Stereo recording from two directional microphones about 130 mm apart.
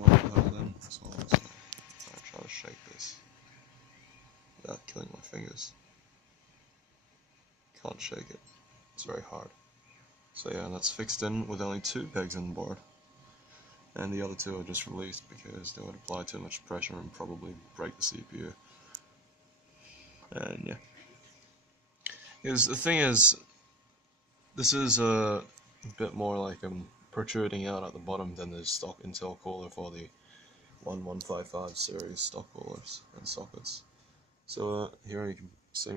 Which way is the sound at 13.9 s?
20° right (ahead or behind).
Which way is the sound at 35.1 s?
25° right (ahead or behind).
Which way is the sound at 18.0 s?
5° right (ahead or behind).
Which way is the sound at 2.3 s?
5° right (ahead or behind).